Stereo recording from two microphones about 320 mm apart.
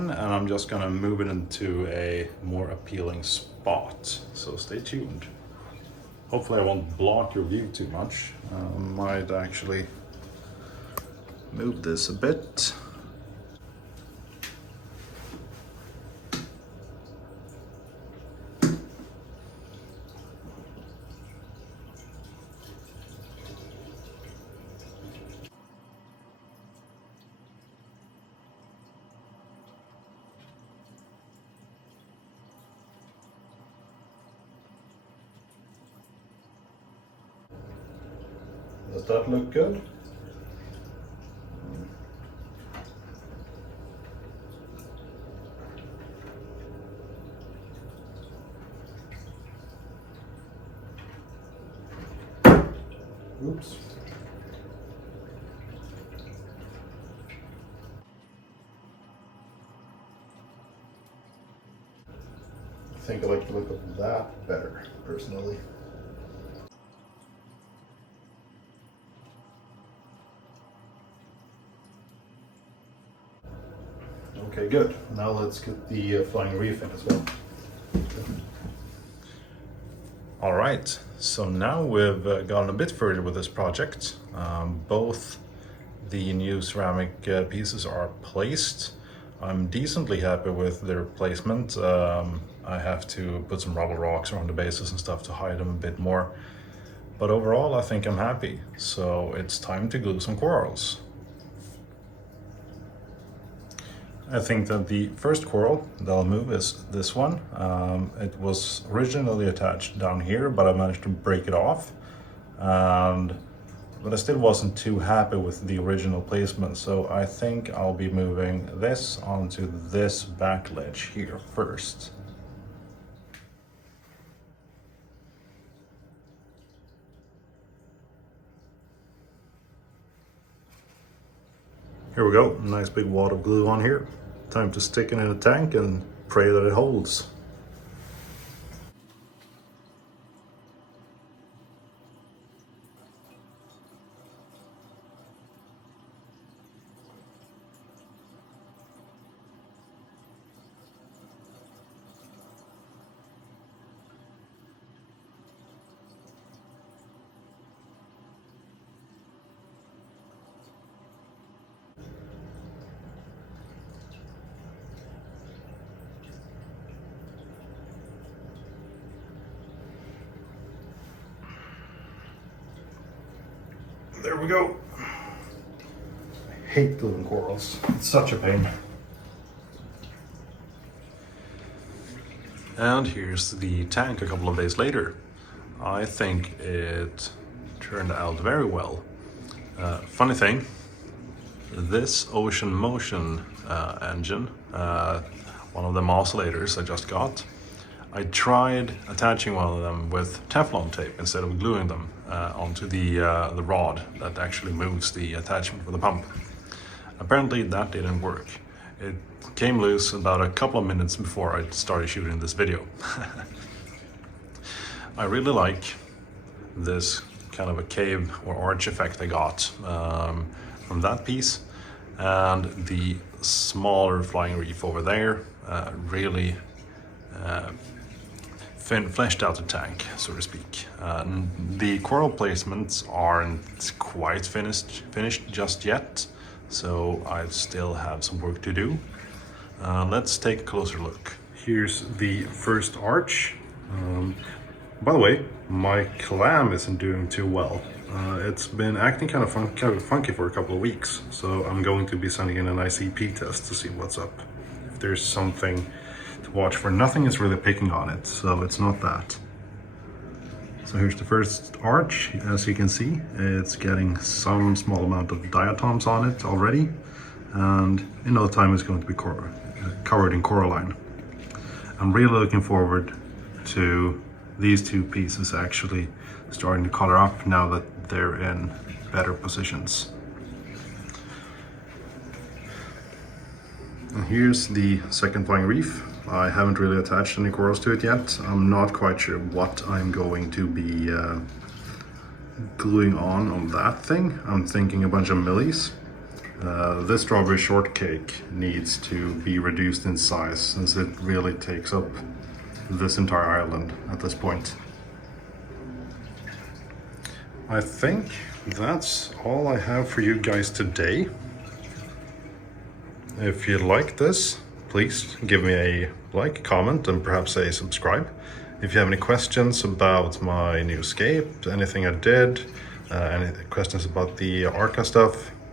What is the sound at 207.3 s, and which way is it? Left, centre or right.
Speech, centre.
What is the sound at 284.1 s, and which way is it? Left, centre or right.
Speech, centre.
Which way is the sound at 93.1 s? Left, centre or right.
Centre.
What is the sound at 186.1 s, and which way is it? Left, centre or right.
Speech, centre.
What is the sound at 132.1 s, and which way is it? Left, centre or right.
Speech, centre.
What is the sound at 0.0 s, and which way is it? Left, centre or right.
Speech, centre.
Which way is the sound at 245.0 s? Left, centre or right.
Centre.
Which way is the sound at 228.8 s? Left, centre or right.
Centre.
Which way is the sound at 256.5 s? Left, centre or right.
Centre.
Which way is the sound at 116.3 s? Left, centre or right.
Centre.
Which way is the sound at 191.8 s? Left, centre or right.
Centre.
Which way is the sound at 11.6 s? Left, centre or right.
Centre.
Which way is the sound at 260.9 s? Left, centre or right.
Centre.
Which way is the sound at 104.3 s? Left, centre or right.
Centre.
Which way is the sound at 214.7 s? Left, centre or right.
Centre.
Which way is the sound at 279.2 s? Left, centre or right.
Centre.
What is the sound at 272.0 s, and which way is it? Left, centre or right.
Speech, centre.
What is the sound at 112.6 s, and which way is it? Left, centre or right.
Speech, centre.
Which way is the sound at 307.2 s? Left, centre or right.
Centre.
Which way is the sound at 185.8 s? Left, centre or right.
Centre.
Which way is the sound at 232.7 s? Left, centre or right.
Centre.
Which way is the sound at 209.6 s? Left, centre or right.
Centre.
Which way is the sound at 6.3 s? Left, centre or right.
Centre.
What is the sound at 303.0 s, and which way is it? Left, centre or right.
Speech, centre.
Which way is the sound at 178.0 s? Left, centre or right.
Right.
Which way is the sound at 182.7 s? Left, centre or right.
Centre.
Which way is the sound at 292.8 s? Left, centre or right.
Centre.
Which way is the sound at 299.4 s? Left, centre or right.
Centre.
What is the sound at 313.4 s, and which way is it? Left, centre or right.
Speech, centre.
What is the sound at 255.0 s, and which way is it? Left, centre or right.
Speech, centre.